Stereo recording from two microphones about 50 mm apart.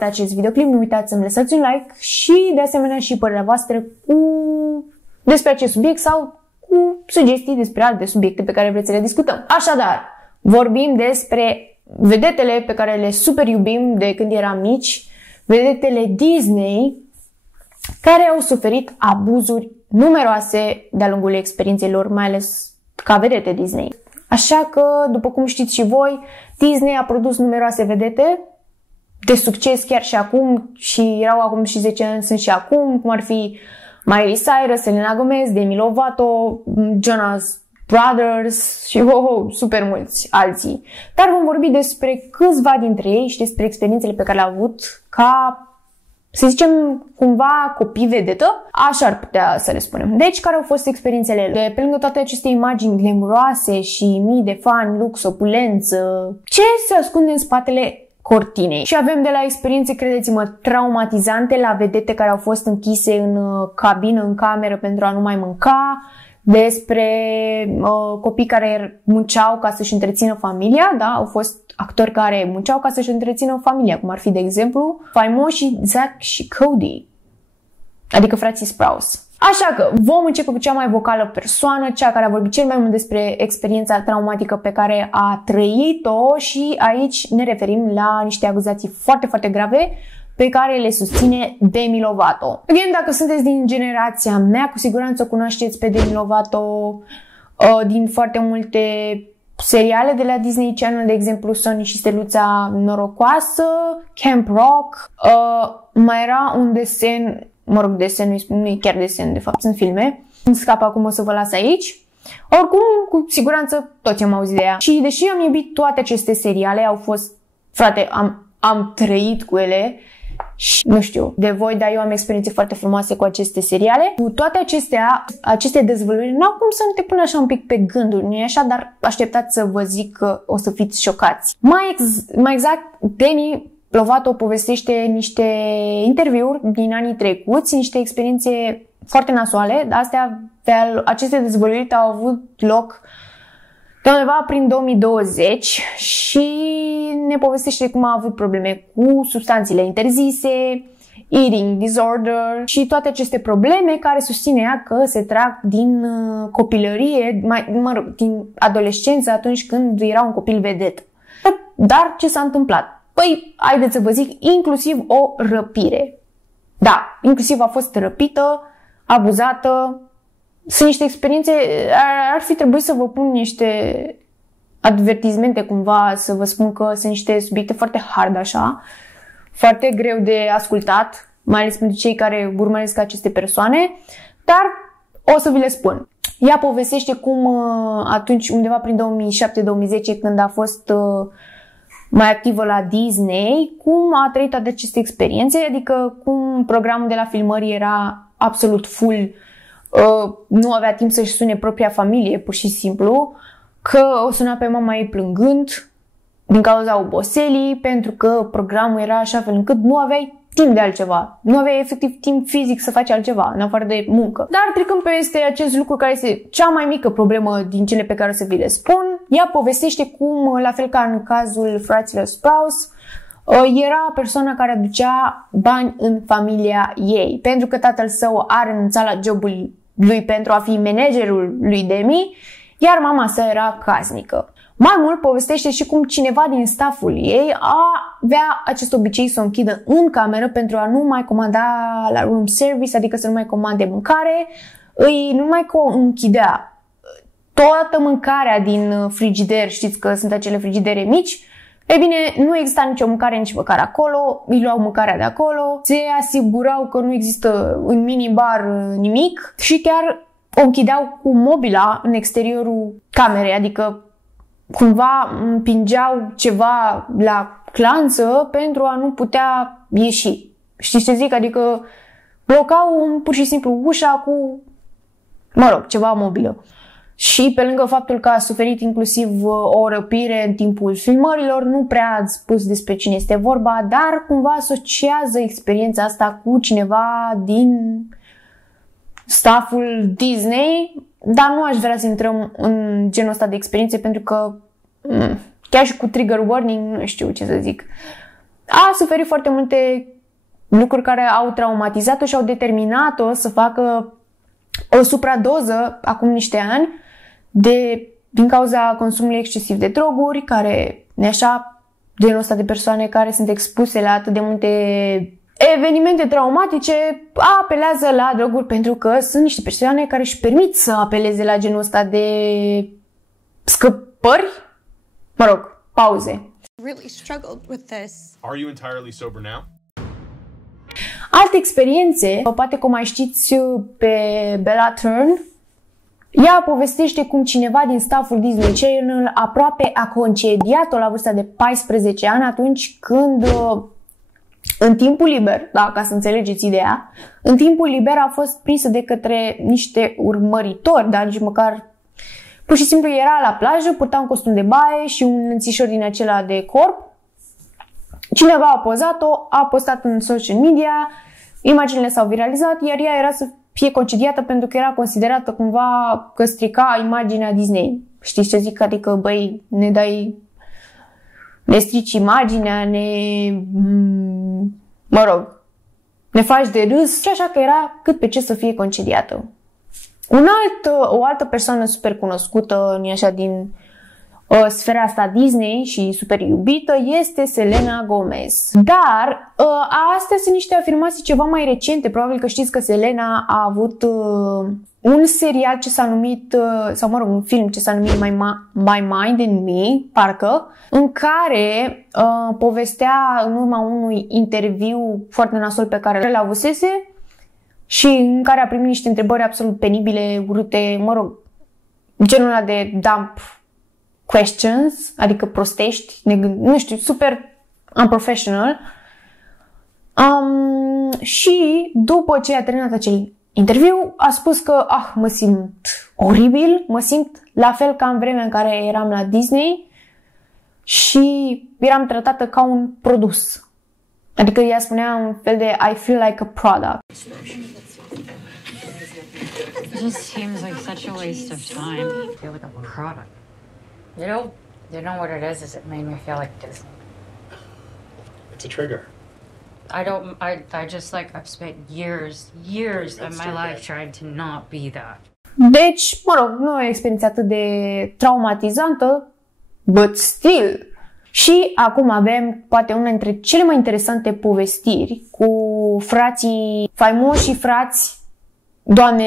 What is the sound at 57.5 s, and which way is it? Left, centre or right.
A woman's voice, left.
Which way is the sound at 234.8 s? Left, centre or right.
Left.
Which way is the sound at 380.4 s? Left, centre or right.
Left.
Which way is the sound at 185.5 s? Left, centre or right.
Left.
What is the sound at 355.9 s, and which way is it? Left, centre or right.
Speech, left.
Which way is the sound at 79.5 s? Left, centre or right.
Left.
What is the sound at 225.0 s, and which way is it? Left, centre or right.
A woman's voice, left.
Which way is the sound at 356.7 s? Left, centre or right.
Centre.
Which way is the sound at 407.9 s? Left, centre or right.
Left.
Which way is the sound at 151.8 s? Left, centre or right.
Left.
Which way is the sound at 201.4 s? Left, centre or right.
Left.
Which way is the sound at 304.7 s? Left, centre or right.
Left.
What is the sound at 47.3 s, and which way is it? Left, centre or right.
A woman's voice, left.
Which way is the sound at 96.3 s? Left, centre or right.
Left.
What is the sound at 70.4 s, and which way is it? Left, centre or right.
Speech, left.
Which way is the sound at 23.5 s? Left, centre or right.
Left.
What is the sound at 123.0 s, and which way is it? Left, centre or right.
A woman's voice, centre.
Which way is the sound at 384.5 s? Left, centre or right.
Left.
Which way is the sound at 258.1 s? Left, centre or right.
Left.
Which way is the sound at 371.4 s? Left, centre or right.
Left.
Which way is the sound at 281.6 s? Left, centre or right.
Left.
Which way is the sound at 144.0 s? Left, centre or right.
Left.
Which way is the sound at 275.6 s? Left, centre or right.
Centre.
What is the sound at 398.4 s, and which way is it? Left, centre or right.
A woman's voice, left.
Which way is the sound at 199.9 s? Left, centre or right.
Left.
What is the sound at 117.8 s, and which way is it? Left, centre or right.
A woman's voice, left.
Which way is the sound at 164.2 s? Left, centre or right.
Left.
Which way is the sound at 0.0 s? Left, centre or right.
Left.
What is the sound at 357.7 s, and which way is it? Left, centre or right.
Speech, left.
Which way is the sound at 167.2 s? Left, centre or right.
Left.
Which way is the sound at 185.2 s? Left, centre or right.
Centre.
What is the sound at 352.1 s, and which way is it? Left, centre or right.
A woman's voice, left.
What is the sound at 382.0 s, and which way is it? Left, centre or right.
A woman's voice, left.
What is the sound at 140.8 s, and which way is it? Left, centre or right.
Speech, left.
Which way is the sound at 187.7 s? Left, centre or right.
Left.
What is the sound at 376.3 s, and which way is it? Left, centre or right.
A woman's voice, left.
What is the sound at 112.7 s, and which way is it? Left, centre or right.
Speech, left.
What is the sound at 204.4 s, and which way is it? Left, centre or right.
Speech, left.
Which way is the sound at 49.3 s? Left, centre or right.
Left.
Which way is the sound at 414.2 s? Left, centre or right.
Left.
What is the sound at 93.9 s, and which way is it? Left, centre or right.
A woman's voice, left.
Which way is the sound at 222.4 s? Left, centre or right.
Left.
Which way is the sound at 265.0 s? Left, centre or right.
Left.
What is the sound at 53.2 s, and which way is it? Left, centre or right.
A woman's voice, left.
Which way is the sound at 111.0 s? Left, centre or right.
Left.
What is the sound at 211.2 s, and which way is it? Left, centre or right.
A woman's voice, left.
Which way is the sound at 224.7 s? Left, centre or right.
Centre.